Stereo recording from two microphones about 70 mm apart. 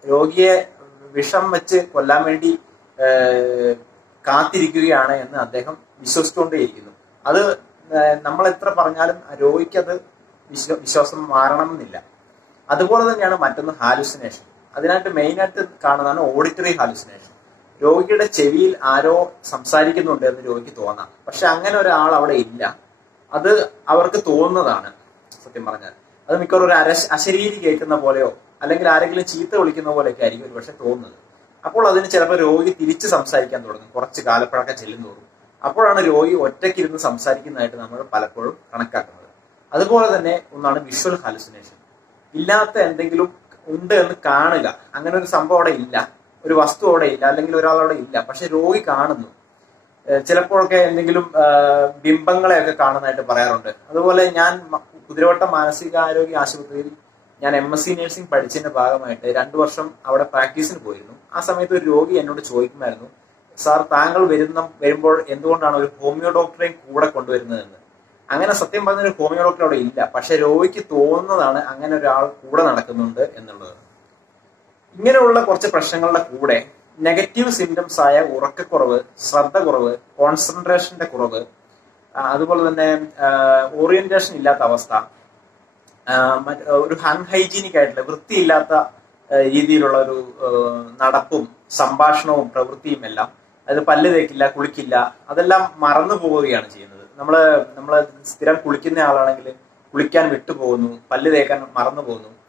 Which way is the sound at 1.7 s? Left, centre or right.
Left.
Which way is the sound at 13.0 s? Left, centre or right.
Left.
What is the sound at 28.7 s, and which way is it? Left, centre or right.
Speech, left.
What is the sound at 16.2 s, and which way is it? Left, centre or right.
Speech, left.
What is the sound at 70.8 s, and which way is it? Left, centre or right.
Speech, left.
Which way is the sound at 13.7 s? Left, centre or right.
Left.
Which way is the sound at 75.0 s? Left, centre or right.
Left.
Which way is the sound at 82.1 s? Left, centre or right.
Left.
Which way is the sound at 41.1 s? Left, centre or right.
Left.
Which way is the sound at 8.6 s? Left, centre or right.
Left.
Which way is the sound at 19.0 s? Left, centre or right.
Left.